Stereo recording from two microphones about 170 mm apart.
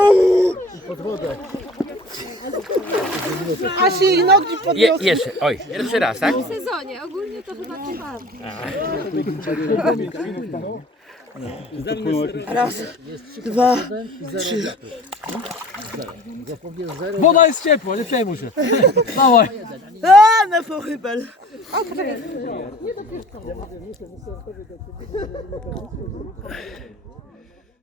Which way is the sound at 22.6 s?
50° left (ahead or behind).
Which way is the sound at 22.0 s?
70° left (ahead or behind).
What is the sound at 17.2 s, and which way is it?
Speech, 50° left (ahead or behind).